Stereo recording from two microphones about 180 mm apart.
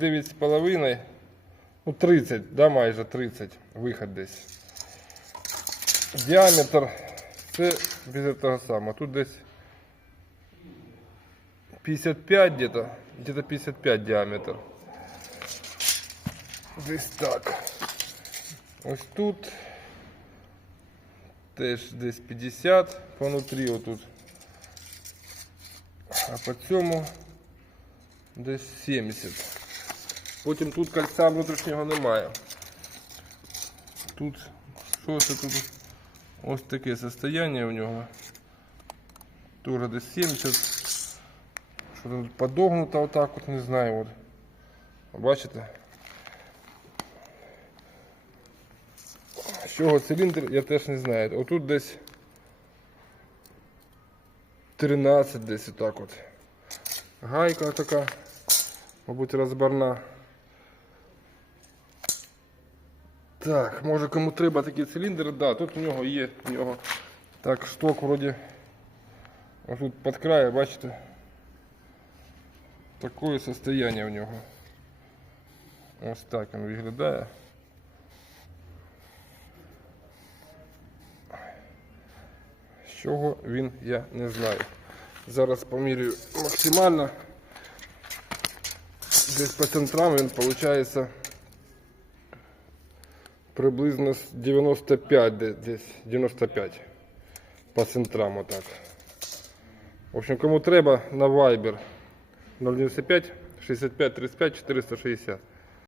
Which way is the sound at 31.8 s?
Centre (ahead or behind).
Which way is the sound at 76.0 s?
5° right (ahead or behind).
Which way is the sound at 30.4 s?
5° right (ahead or behind).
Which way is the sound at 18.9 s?
15° right (ahead or behind).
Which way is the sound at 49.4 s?
10° right (ahead or behind).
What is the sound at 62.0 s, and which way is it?
Cap gun, 30° right (ahead or behind).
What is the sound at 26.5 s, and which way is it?
Speech, 10° right (ahead or behind).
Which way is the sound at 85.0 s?
Centre (ahead or behind).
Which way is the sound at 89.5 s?
5° right (ahead or behind).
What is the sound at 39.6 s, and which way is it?
Speech, 5° right (ahead or behind).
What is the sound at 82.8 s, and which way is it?
A man's voice, 5° right (ahead or behind).